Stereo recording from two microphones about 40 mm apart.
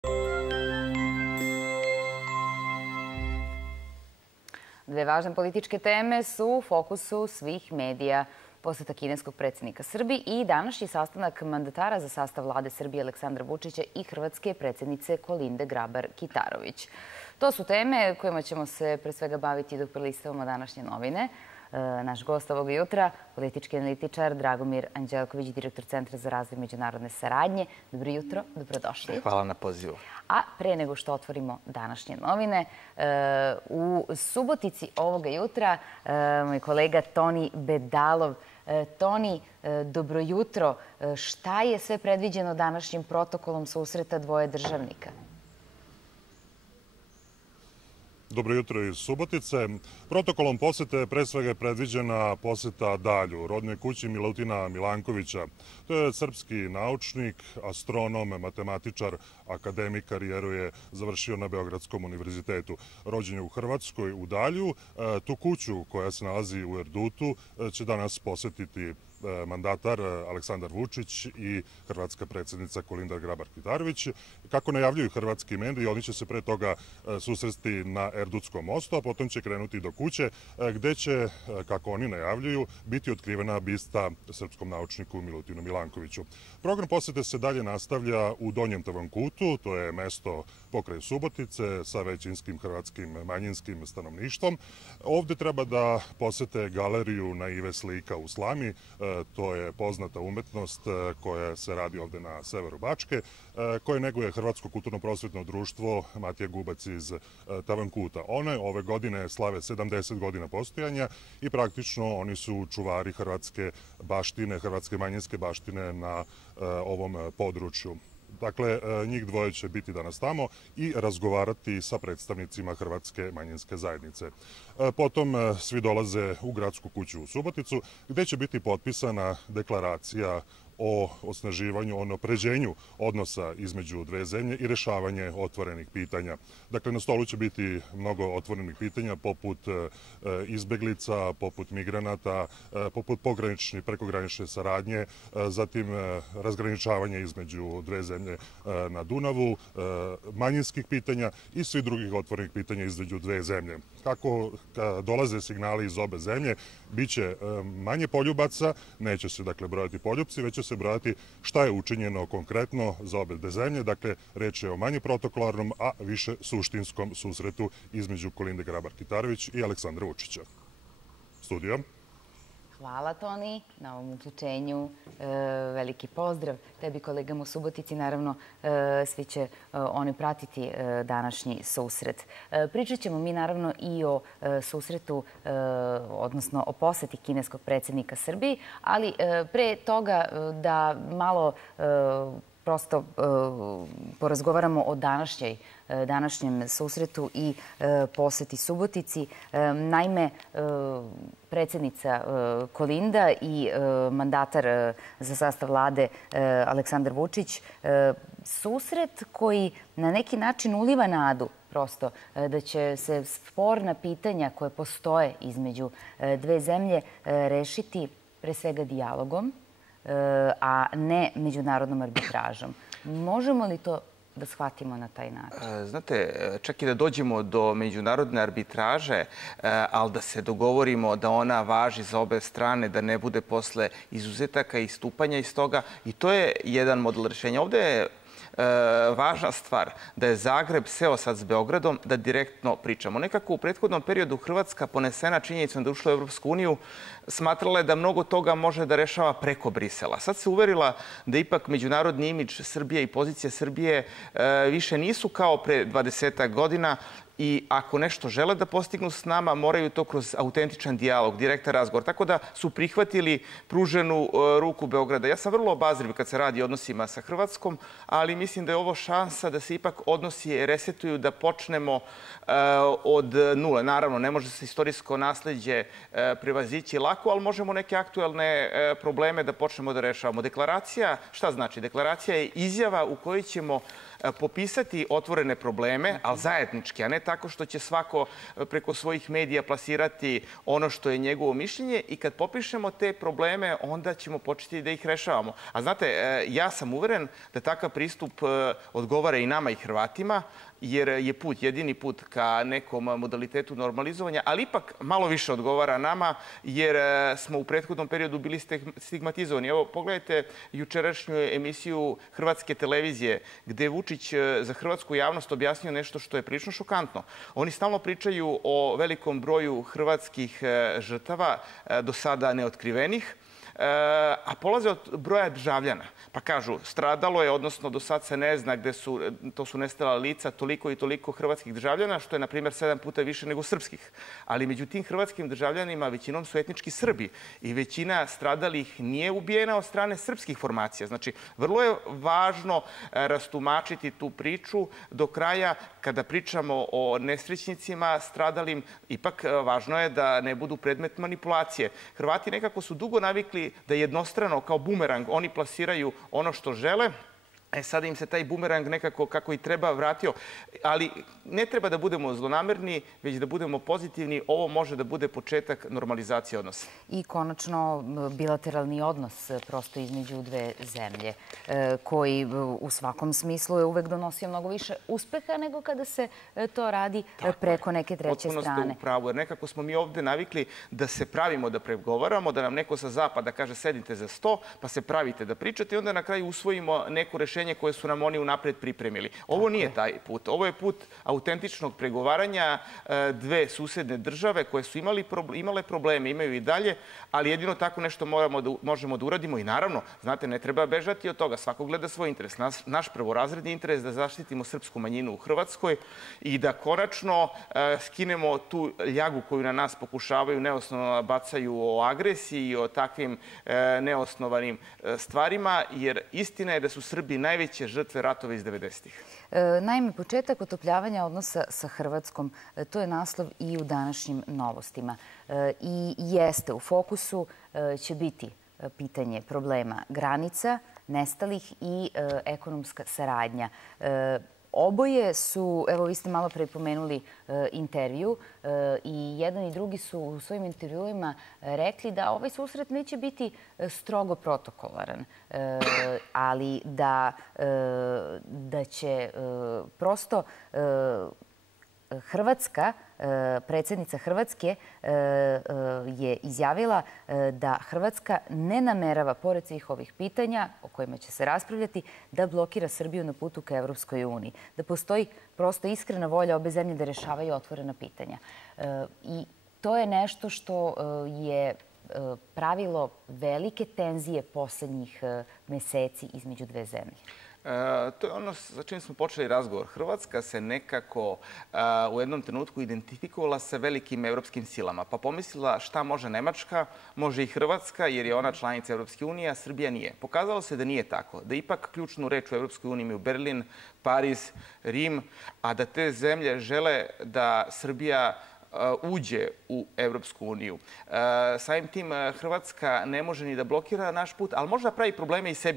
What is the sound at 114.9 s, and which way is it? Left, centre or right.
Speech, centre.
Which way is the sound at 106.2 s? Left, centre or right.
Centre.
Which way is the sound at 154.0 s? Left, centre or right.
Centre.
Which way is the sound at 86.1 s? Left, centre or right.
Centre.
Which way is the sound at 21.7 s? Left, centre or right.
Centre.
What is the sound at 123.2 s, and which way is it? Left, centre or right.
Speech, centre.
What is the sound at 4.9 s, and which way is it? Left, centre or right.
Speech, centre.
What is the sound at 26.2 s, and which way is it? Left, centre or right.
A woman's voice, centre.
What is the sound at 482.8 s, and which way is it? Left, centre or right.
Speech, centre.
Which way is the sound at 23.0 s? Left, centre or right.
Centre.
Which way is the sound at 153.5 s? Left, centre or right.
Centre.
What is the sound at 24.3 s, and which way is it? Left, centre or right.
A woman's voice, centre.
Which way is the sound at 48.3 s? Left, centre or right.
Centre.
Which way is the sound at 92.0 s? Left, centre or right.
Centre.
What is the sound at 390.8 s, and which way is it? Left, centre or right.
A man's voice, centre.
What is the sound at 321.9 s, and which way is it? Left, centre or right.
A man's voice, centre.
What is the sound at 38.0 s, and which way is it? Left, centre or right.
A woman's voice, centre.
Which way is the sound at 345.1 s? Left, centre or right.
Centre.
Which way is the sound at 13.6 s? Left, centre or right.
Centre.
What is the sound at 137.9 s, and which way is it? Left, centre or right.
Speech, centre.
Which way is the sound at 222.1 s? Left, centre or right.
Centre.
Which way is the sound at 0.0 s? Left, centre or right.
Centre.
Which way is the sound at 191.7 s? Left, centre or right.
Centre.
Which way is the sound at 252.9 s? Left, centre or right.
Centre.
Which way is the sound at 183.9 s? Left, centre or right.
Centre.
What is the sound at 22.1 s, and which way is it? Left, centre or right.
Speech, centre.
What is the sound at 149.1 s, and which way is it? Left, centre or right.
Speech, centre.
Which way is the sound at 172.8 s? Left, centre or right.
Centre.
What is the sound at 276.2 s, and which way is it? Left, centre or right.
Speech, centre.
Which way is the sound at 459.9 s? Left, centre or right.
Centre.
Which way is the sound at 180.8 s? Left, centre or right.
Centre.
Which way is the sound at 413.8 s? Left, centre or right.
Centre.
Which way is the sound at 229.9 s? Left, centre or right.
Centre.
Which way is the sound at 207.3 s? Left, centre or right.
Centre.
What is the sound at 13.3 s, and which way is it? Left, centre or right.
Speech, centre.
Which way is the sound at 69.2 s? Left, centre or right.
Centre.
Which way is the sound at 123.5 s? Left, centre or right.
Centre.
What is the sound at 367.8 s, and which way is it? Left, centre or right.
Speech, centre.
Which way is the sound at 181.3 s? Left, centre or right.
Centre.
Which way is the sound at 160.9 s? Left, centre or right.
Centre.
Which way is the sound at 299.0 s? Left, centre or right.
Centre.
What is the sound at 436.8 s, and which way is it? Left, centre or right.
A woman's voice, centre.